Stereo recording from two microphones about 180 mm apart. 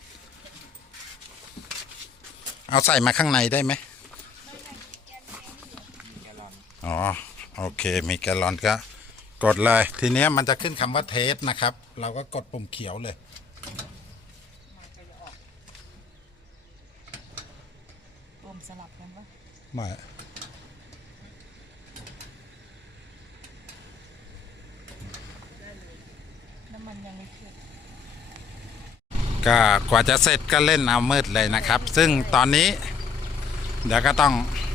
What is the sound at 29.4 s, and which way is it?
Speech, centre (ahead or behind).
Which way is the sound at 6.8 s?
10° left (ahead or behind).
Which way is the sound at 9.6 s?
10° right (ahead or behind).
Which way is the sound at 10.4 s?
25° left (ahead or behind).